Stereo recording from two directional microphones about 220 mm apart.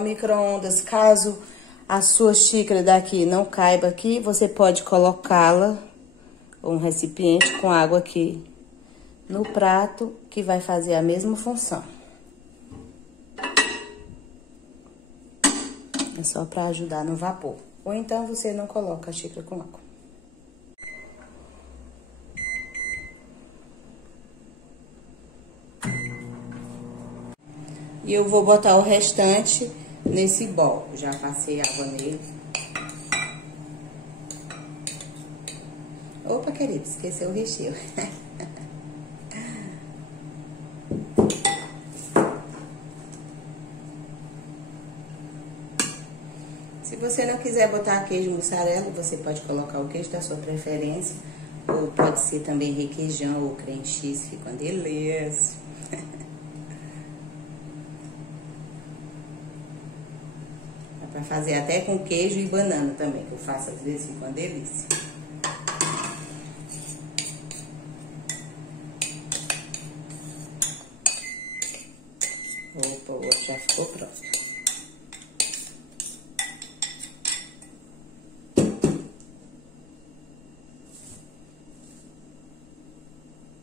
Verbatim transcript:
Micro-ondas, caso a sua xícara daqui não caiba aqui, você pode colocá-la, um recipiente com água aqui no prato, que vai fazer a mesma função. É só para ajudar no vapor. Ou então você não coloca a xícara com água. E eu vou botar o restante nesse bol. Já passei água nele. Opa, querido, esqueceu o recheio. Se você não quiser botar queijo mussarela, você pode colocar o queijo da sua preferência. Ou pode ser também requeijão ou creme cheese, fica uma delícia. Pra fazer até com queijo e banana também, que eu faço às vezes, fica uma delícia. Opa, o outro já ficou pronto.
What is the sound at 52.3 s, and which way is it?
A woman's voice, 50° right (ahead or behind).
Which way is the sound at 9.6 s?
25° left (ahead or behind).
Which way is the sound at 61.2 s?
45° right (ahead or behind).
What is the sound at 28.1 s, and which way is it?
A woman's voice, 35° right (ahead or behind).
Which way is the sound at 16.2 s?
20° left (ahead or behind).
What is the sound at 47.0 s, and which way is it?
A woman's voice, 45° right (ahead or behind).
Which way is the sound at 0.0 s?
5° right (ahead or behind).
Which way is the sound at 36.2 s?
45° right (ahead or behind).